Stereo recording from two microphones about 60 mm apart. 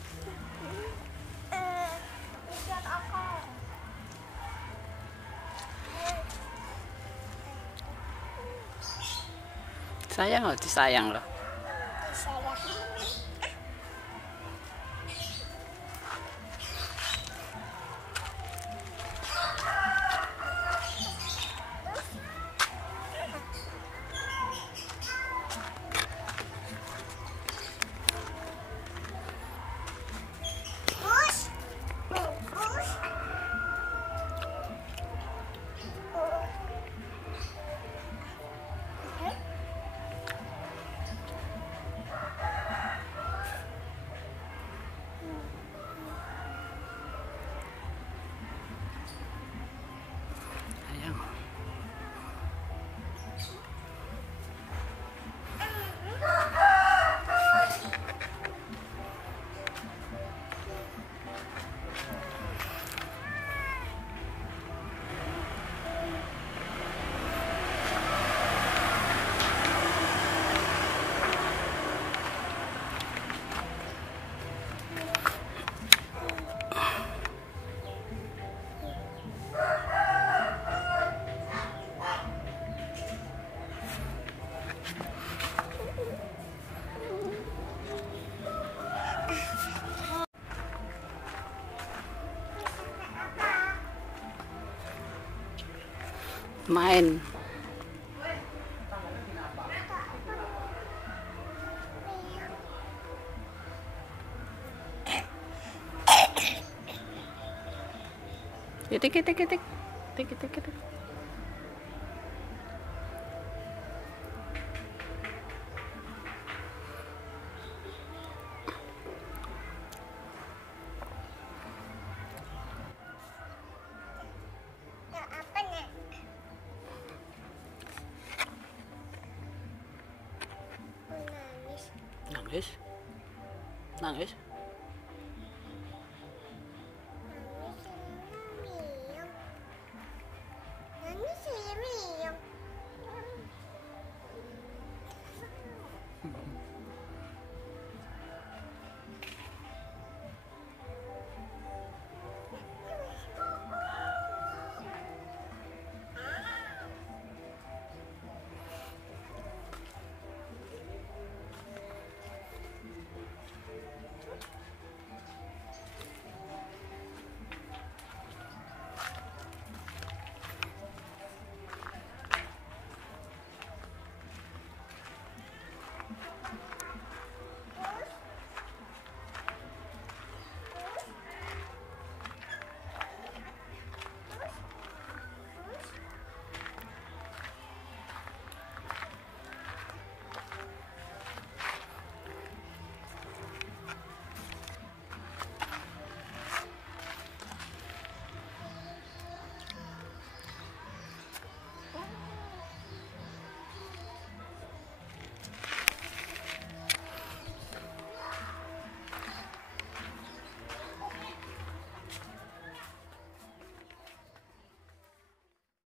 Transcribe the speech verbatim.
Lihat akar. Sayang loh, disayang loh. Main. Kitik kitik kitik. Kitik kitik kitik. Nangis? Nangis? Nangis ya, Miyong.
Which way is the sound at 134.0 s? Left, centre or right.
Centre.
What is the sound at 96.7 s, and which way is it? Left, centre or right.
Speech, centre.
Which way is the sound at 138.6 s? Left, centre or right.
Centre.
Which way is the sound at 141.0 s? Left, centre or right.
Centre.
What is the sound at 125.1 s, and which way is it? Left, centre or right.
Children playing, centre.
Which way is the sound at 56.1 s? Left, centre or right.
Centre.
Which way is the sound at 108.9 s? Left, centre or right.
Centre.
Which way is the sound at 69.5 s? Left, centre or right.
Left.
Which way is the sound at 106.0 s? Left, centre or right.
Centre.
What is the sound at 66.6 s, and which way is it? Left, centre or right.
Vehicle, centre.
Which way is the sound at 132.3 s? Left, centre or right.
Centre.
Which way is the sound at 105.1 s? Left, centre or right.
Centre.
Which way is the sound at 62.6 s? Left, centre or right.
Centre.